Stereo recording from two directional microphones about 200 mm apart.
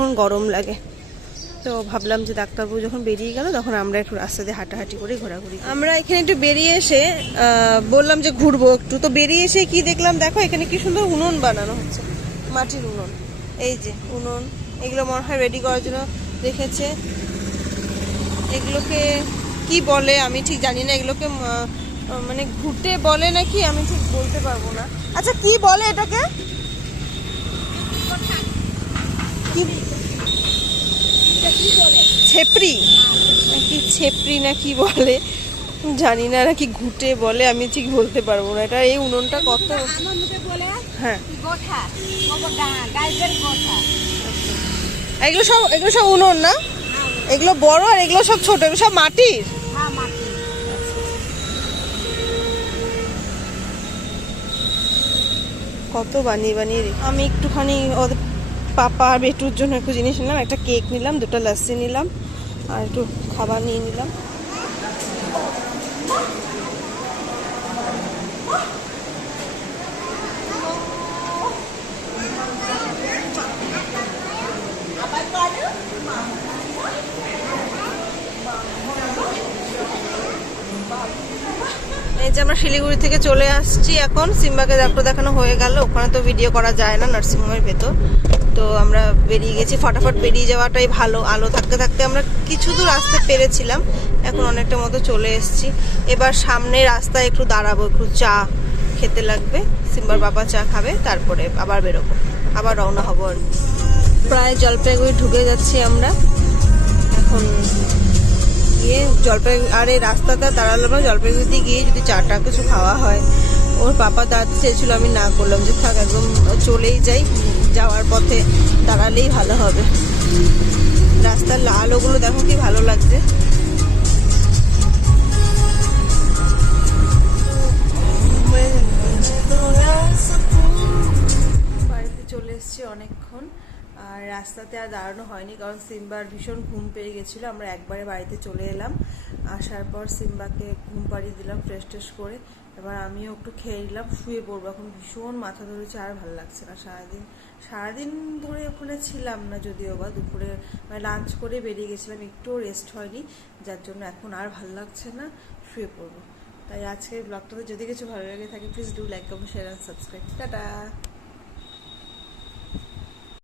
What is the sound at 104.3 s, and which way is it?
Music, 25° right (ahead or behind).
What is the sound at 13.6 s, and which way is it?
Speech, centre (ahead or behind).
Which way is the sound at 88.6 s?
Centre (ahead or behind).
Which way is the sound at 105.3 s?
15° right (ahead or behind).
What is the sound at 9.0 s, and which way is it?
Speech, 15° right (ahead or behind).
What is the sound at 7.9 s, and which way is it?
A man's voice, 40° right (ahead or behind).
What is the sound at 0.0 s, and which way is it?
Speech, 15° right (ahead or behind).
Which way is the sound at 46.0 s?
10° left (ahead or behind).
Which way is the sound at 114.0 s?
10° right (ahead or behind).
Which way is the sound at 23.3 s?
Centre (ahead or behind).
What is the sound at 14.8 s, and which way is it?
Speech, centre (ahead or behind).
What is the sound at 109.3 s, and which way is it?
Speech, 15° right (ahead or behind).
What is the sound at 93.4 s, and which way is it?
Speech, centre (ahead or behind).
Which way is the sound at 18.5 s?
5° right (ahead or behind).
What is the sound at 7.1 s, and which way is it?
Speech, 75° right (ahead or behind).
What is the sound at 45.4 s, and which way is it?
Speech, 15° right (ahead or behind).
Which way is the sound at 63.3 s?
20° right (ahead or behind).